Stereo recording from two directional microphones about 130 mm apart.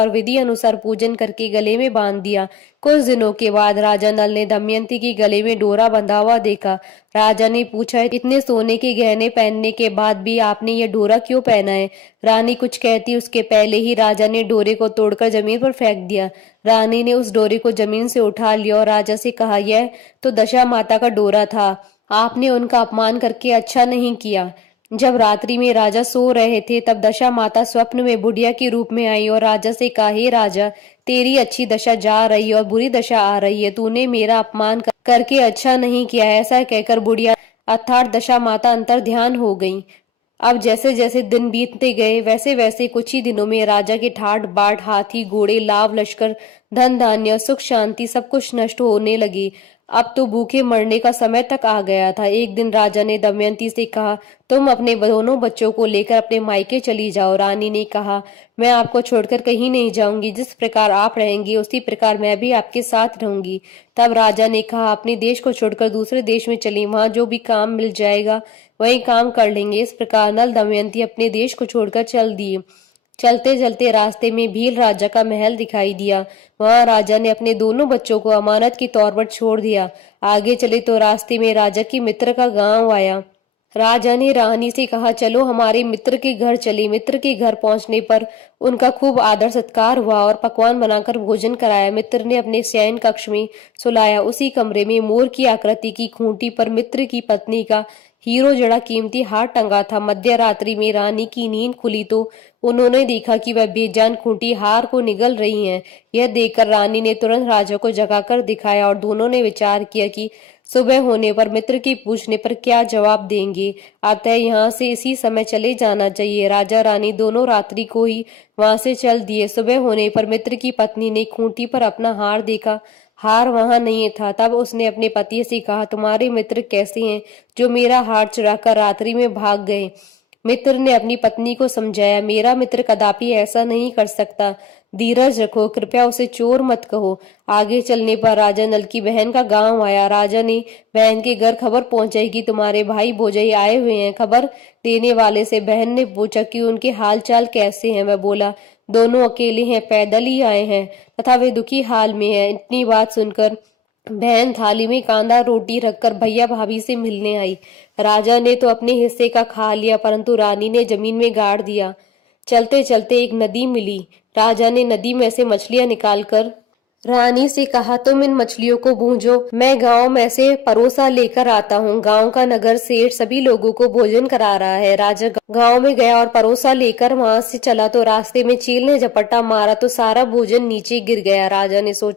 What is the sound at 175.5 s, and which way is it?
A woman's voice, 15° left (ahead or behind).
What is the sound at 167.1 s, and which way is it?
A woman's voice, 30° left (ahead or behind).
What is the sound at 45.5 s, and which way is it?
Speech, 45° left (ahead or behind).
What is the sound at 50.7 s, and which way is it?
Speech, 55° left (ahead or behind).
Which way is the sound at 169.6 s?
15° left (ahead or behind).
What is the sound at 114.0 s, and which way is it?
A woman's voice, 45° left (ahead or behind).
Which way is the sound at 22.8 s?
50° left (ahead or behind).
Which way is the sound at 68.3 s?
45° left (ahead or behind).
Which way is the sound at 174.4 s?
15° left (ahead or behind).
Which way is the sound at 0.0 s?
45° left (ahead or behind).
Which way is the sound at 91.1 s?
45° left (ahead or behind).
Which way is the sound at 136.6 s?
45° left (ahead or behind).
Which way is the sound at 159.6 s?
45° left (ahead or behind).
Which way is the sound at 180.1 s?
15° left (ahead or behind).